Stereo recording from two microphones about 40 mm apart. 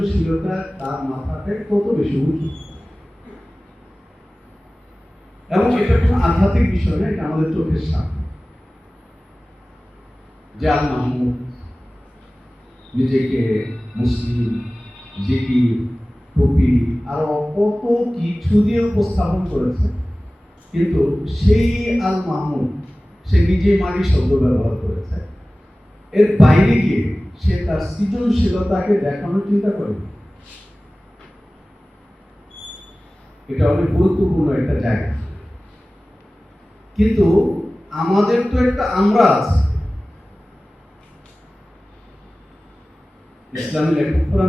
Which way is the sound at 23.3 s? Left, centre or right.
Centre.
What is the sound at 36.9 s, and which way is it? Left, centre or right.
A man's voice, centre.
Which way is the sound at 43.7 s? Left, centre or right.
Right.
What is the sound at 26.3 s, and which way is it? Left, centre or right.
A man's voice, centre.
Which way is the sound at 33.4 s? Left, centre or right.
Centre.